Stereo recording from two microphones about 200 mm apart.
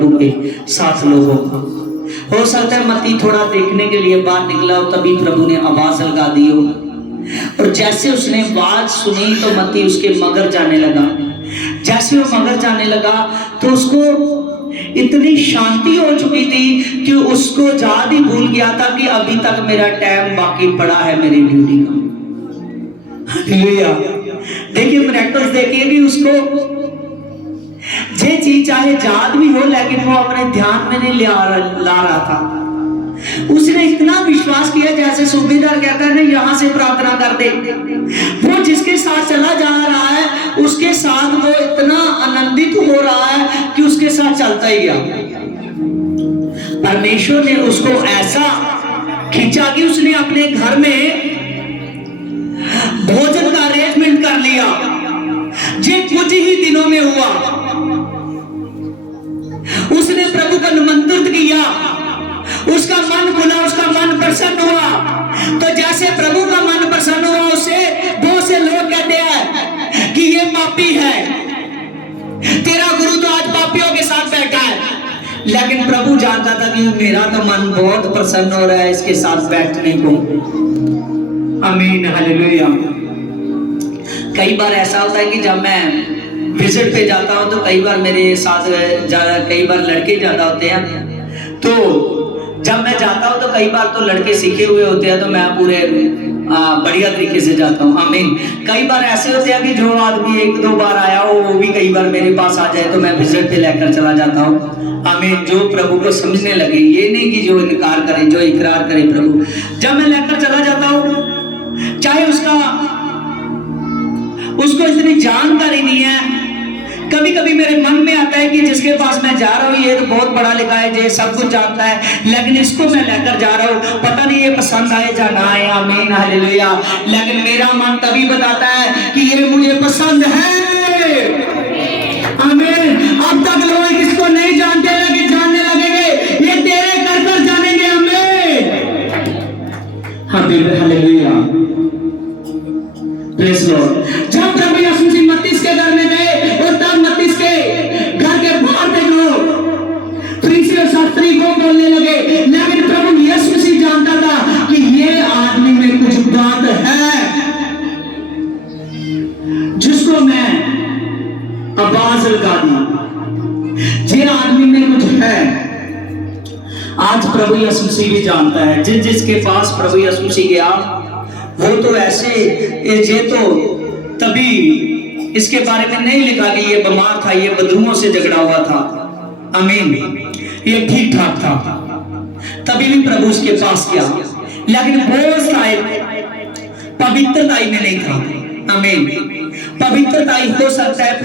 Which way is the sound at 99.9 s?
45° right (ahead or behind).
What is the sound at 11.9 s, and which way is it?
Music, 55° right (ahead or behind).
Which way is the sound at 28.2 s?
60° right (ahead or behind).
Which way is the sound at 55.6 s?
60° right (ahead or behind).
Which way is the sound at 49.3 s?
55° right (ahead or behind).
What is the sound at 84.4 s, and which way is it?
A man's voice, 55° right (ahead or behind).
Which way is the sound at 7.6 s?
60° right (ahead or behind).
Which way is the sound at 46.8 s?
55° right (ahead or behind).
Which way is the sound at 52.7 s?
60° right (ahead or behind).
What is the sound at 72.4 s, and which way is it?
A man's voice, 55° right (ahead or behind).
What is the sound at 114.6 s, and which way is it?
A man's voice, 55° right (ahead or behind).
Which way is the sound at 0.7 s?
60° right (ahead or behind).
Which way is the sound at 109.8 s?
60° right (ahead or behind).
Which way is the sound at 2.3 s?
60° right (ahead or behind).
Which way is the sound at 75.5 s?
55° right (ahead or behind).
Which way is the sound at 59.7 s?
60° right (ahead or behind).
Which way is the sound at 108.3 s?
60° right (ahead or behind).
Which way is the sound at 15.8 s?
55° right (ahead or behind).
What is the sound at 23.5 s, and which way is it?
Music, 55° right (ahead or behind).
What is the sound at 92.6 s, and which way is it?
A man's voice, 50° right (ahead or behind).